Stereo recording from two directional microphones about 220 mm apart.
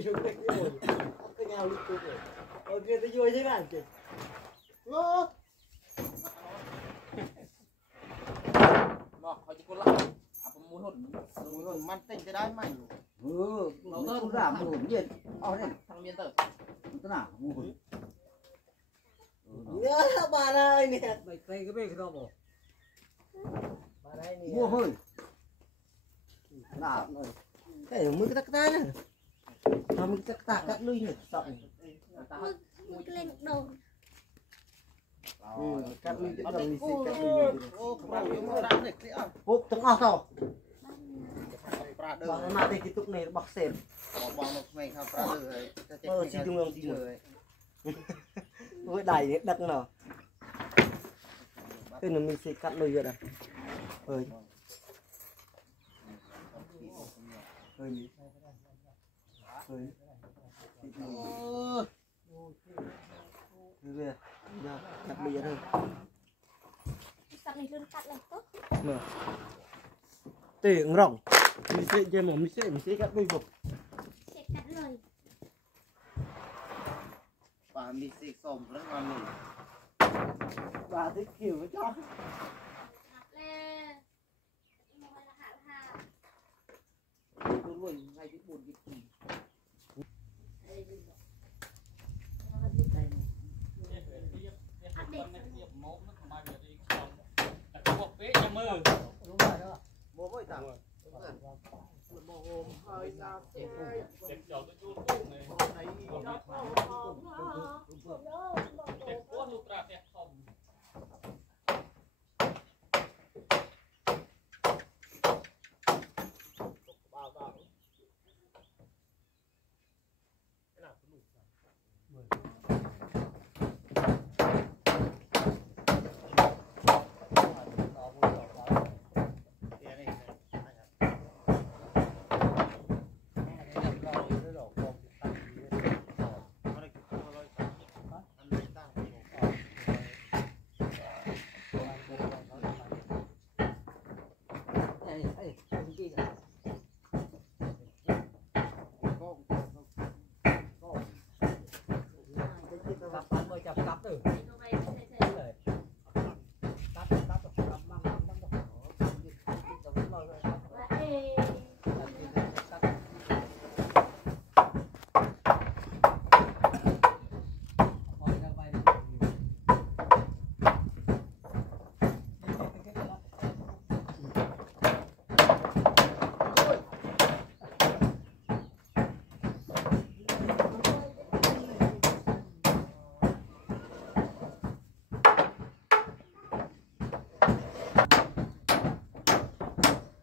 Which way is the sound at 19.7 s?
25° left (ahead or behind).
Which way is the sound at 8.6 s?
Centre (ahead or behind).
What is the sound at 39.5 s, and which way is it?
Speech, 10° left (ahead or behind).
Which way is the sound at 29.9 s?
15° left (ahead or behind).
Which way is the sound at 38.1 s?
10° right (ahead or behind).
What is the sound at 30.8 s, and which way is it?
Speech, 15° left (ahead or behind).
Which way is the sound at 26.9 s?
25° left (ahead or behind).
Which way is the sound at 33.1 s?
45° left (ahead or behind).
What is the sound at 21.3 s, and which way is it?
Speech, 10° left (ahead or behind).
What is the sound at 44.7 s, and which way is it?
Speech, 5° right (ahead or behind).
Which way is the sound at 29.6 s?
5° right (ahead or behind).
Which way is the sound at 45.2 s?
10° left (ahead or behind).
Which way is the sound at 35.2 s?
30° left (ahead or behind).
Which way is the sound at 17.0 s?
25° left (ahead or behind).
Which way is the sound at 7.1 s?
40° left (ahead or behind).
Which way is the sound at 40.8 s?
15° left (ahead or behind).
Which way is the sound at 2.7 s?
30° left (ahead or behind).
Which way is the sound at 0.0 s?
25° left (ahead or behind).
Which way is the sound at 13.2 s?
15° left (ahead or behind).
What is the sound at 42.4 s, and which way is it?
Speech, 15° left (ahead or behind).